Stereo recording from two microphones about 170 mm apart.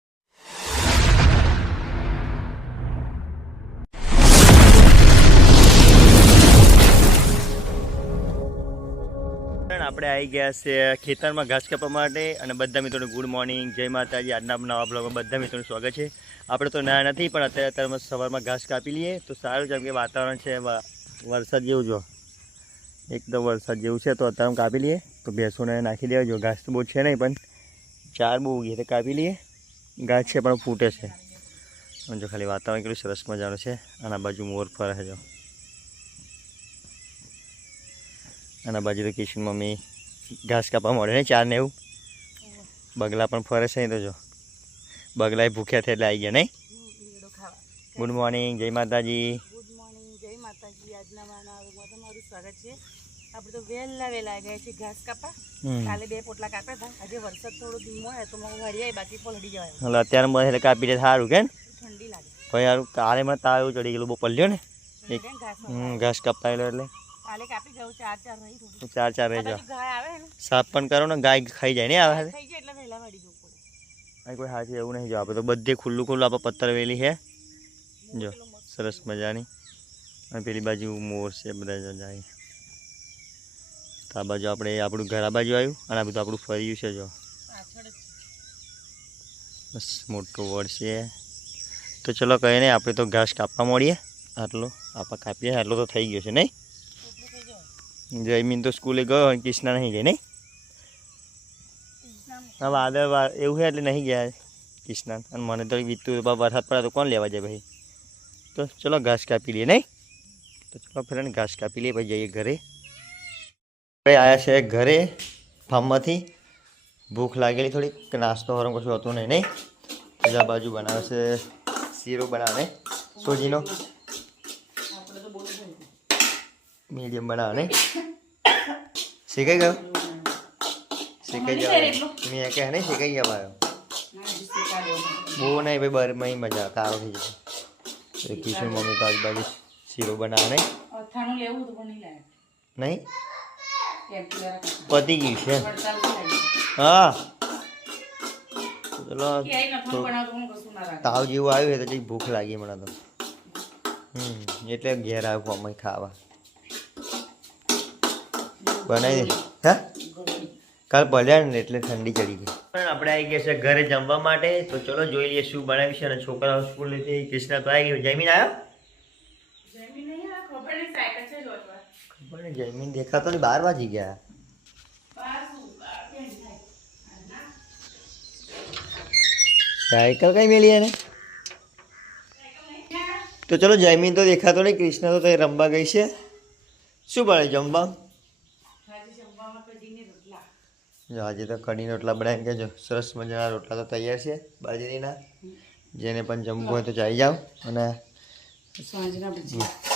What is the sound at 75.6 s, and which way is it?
Cricket, centre (ahead or behind).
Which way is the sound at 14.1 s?
5° right (ahead or behind).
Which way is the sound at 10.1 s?
10° left (ahead or behind).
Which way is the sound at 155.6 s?
10° left (ahead or behind).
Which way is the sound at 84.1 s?
5° right (ahead or behind).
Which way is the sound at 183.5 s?
5° right (ahead or behind).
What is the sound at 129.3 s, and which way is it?
Speech, centre (ahead or behind).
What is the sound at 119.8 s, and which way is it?
Music, 5° left (ahead or behind).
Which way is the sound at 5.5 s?
Centre (ahead or behind).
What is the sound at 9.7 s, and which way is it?
Music, centre (ahead or behind).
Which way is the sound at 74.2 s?
5° left (ahead or behind).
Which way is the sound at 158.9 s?
Centre (ahead or behind).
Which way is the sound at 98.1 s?
5° right (ahead or behind).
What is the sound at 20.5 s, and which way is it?
Speech, 25° right (ahead or behind).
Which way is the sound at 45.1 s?
Centre (ahead or behind).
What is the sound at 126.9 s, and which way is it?
Speech, 10° left (ahead or behind).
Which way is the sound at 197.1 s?
20° left (ahead or behind).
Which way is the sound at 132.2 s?
5° left (ahead or behind).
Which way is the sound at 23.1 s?
15° right (ahead or behind).